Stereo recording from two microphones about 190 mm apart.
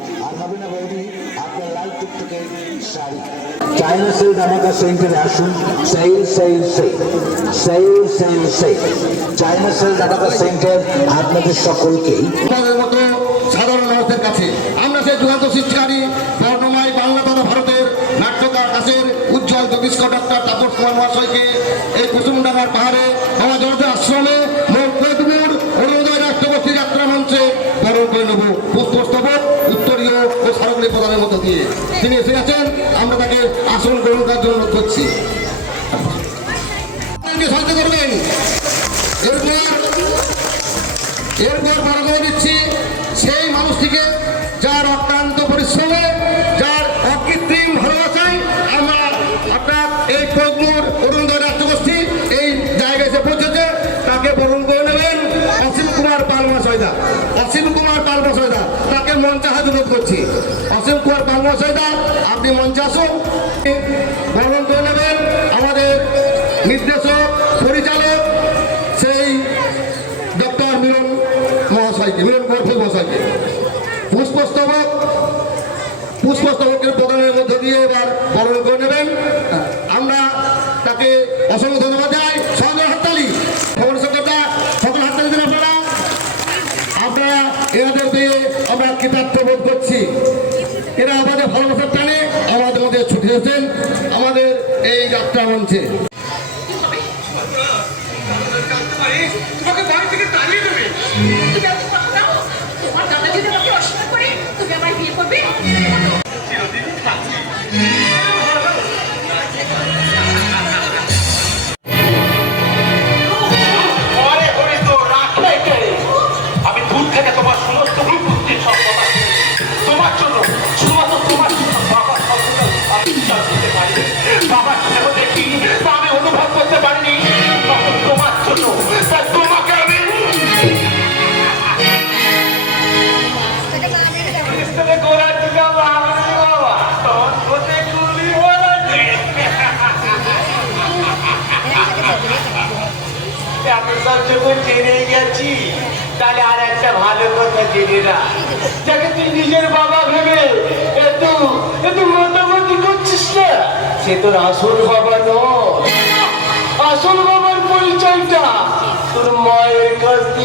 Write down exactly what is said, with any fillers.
আর হবে না বৌদি আপনার লাল টুকটুকে শাড়ি। চায়না সেল ধামাকা সেন্টারে আসুন। Sell sell sell sell sell sell China sell ধামাকা সেন্টার আপনাদের সকলকেই মতো সাধারণ মানুষের কাছে আমরা সেই যুগান্ত সৃষ্টিকারী বর্ণময় বাংলা তথা ভারতের নাট্যকার কাছের উজ্জ্বল জ্যোতিষ্ক ডক্টর তাপস কুমার মহাশয়কে এই কুসুমডাঙ্গার পাহাড়ে আমার জনতার আশ্রমে অরুণোদয় রাষ্ট্রপতি যাত্রা মঞ্চে বরণ করে নেব পুষ্পস্তবক উত্তরীয় ও স্মারকলিপি প্রদানের মধ্য দিয়ে। তিনি এসে গেছেন, আমরা তাকে আসন গ্রহণ করার জন্য অনুরোধ করছি। সাহায্য করবেন। এরপর এরপর বড় করে দিচ্ছি সেই মানুষটিকে যার অক্লান্ত পরিশ্রমে যার অকৃত্রিম ভালোবাসায় আমরা আপনার এই প্রজ্ঞুর অরুণোদয় রাষ্ট্রগোষ্ঠী এই জায়গায় এসে পৌঁছেছে, তাকে বরণ করে নেবেন অসীম কুমার পাল মহাশয়দা। অসীম কুমার পাল মহাশয়দা তাকে মঞ্চে হাজির করছি। অসীম কুমার পাল মহাশয়দা আপনি মঞ্চে আসুন, বরণ করে নেবেন আমাদের নির্দেশক পরিচালক সেই ডক্টর মিলন মহাশয়কে, মিলন গর্ভে মহাশয়কে পুষ্পস্তবক পুষ্পস্তবকের প্রদানের মধ্য দিয়ে এবার বরণ করে নেবেন। আমরা তাকে অসংখ্য ধন্যবাদ জানাই। সকল হাততালি, সকল সকলটা সকল হাততালি দিন আপনারা আপনারা এনাদের পেয়ে আমরা কৃতার্থ বোধ করছি। এরা আমাদের ভালোবাসার টানে আমাদের মধ্যে ছুটে এসেছেন আমাদের এই যাত্রা মঞ্চে। আমি দূর থেকে তোমার সমস্ত বুদ্ধির সম্পদ তোমার জন্য শুধুমাত্র তোমার বাবার আমি বিশ্বাস করতে পারি, বাবার স্নেহ দেখি আমি অনুভব করতে পারিনি তোমার জন্য তোমাকে আমি যখন জেনে গেছি তাহলে আর একটা ভালো কথা জেনে না, যাকে তুই নিজের বাবা ভেবে এত এত মোটামুটি করছিস না, সে তোর আসল বাবা নয়। আসল বাবার পরিচয়টা তোর মায়ের কাছ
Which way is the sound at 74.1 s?
50° right (ahead or behind).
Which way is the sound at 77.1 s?
50° right (ahead or behind).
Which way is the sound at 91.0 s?
55° right (ahead or behind).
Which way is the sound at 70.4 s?
50° right (ahead or behind).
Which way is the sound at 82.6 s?
50° right (ahead or behind).